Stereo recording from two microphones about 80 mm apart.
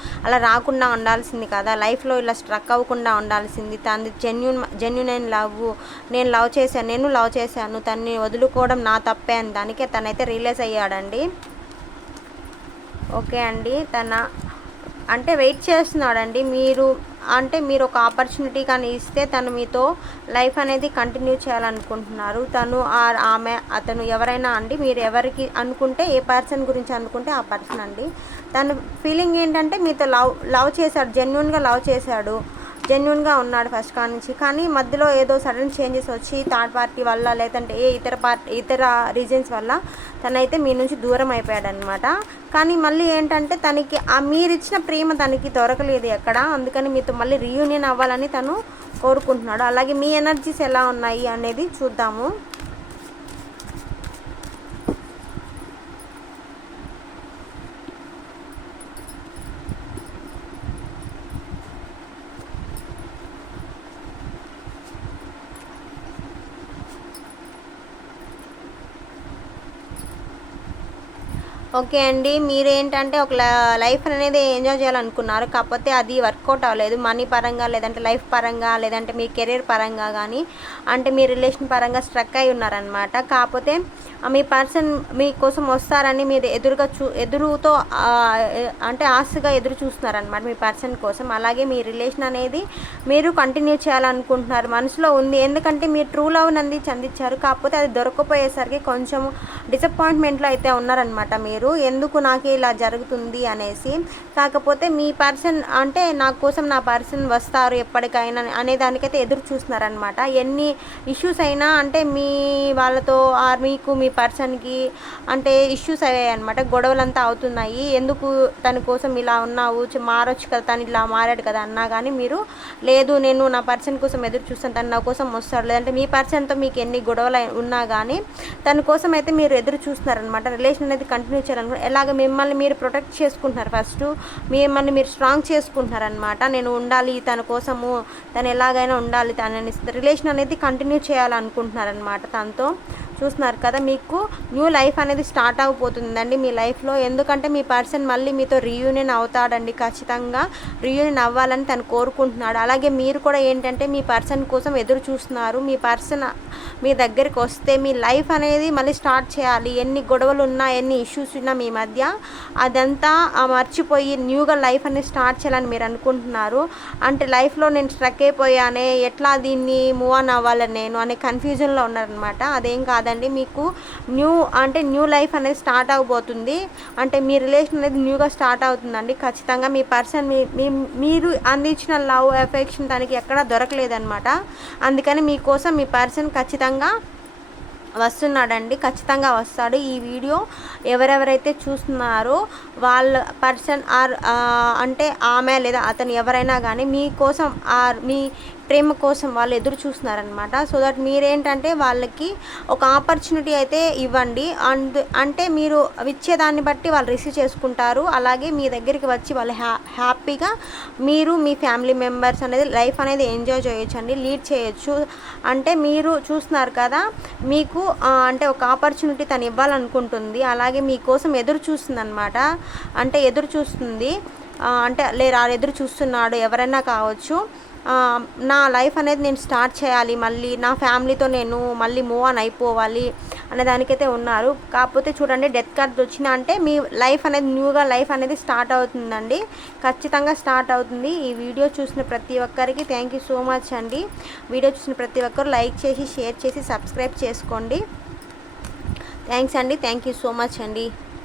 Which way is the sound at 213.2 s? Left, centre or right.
Centre.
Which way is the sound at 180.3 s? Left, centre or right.
Left.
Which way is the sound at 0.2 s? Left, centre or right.
Centre.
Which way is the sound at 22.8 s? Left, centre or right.
Centre.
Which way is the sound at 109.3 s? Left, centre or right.
Right.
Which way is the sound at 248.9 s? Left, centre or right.
Centre.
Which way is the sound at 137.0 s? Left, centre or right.
Centre.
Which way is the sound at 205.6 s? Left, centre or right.
Centre.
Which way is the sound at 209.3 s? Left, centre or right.
Centre.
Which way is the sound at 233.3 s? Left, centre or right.
Centre.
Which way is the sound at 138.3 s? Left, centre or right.
Centre.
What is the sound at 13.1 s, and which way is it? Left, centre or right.
A woman's voice, right.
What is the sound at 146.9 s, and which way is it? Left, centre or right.
A woman's voice, centre.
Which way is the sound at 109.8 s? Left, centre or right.
Right.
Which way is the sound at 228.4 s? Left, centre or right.
Centre.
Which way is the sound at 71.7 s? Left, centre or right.
Centre.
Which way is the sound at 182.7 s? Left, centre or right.
Centre.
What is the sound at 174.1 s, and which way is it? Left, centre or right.
A woman's voice, right.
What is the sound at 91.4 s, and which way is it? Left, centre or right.
A woman's voice, centre.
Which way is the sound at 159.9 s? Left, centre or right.
Centre.